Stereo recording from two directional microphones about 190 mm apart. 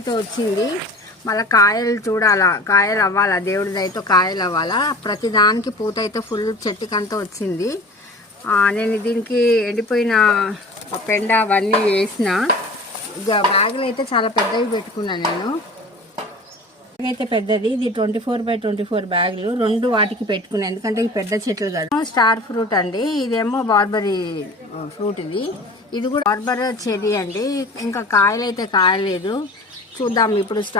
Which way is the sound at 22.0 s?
20° left (ahead or behind).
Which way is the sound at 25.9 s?
25° left (ahead or behind).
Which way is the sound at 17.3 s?
25° right (ahead or behind).